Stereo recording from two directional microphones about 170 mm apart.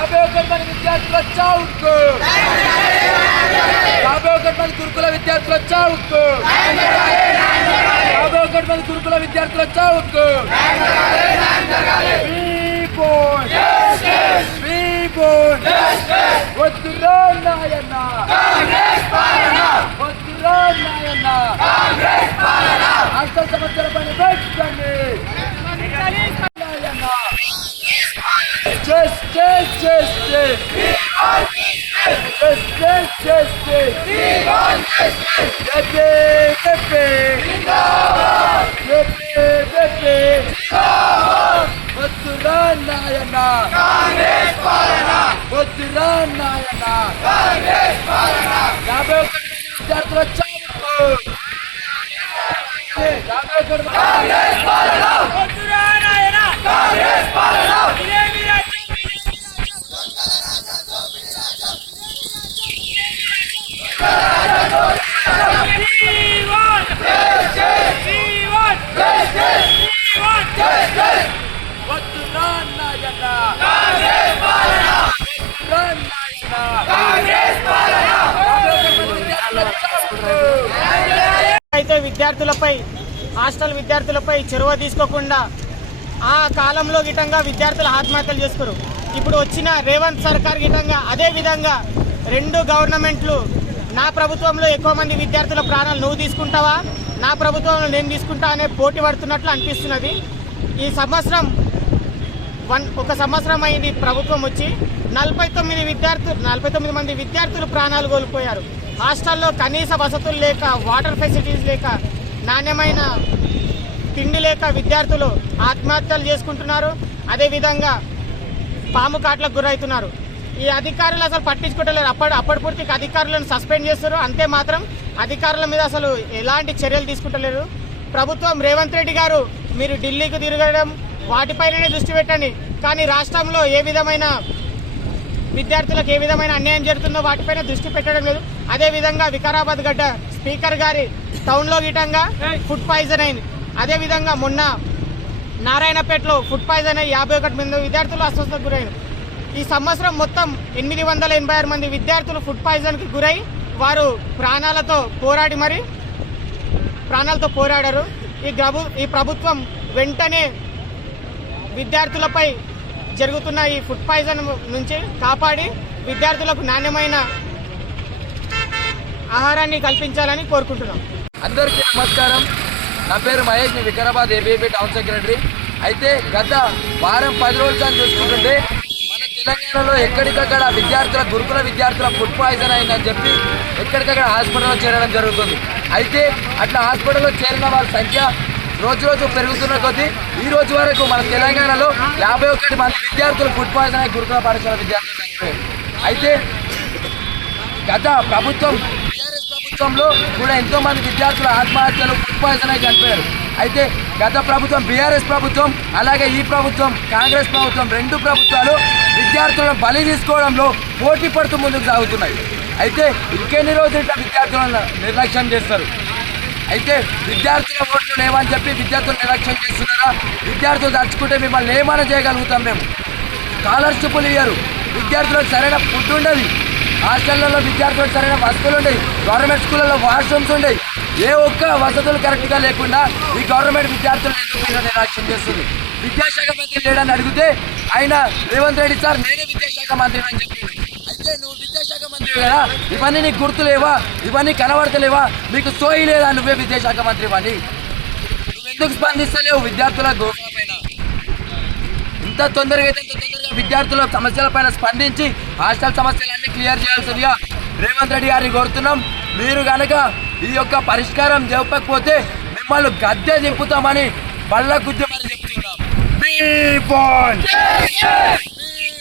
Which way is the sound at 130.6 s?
20° left (ahead or behind).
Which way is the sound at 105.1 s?
40° left (ahead or behind).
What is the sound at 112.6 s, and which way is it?
Speech, 45° left (ahead or behind).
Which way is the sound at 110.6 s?
15° left (ahead or behind).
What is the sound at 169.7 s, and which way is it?
Speech, 40° left (ahead or behind).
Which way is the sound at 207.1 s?
15° left (ahead or behind).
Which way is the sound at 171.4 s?
5° left (ahead or behind).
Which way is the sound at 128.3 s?
45° left (ahead or behind).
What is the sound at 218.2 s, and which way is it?
A man's voice, 5° left (ahead or behind).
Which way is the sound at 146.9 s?
45° left (ahead or behind).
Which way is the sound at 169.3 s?
15° left (ahead or behind).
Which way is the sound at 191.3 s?
Centre (ahead or behind).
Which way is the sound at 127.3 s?
20° left (ahead or behind).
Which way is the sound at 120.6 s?
50° left (ahead or behind).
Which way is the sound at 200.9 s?
5° left (ahead or behind).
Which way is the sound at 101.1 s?
40° left (ahead or behind).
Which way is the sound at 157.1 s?
50° left (ahead or behind).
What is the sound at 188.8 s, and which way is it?
Speech, 5° left (ahead or behind).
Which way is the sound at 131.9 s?
45° left (ahead or behind).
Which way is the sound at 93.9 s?
35° left (ahead or behind).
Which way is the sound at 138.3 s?
45° left (ahead or behind).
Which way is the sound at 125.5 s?
40° left (ahead or behind).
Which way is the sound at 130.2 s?
45° left (ahead or behind).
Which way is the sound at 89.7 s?
40° left (ahead or behind).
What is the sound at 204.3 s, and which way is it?
A man's voice, 5° left (ahead or behind).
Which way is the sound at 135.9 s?
45° left (ahead or behind).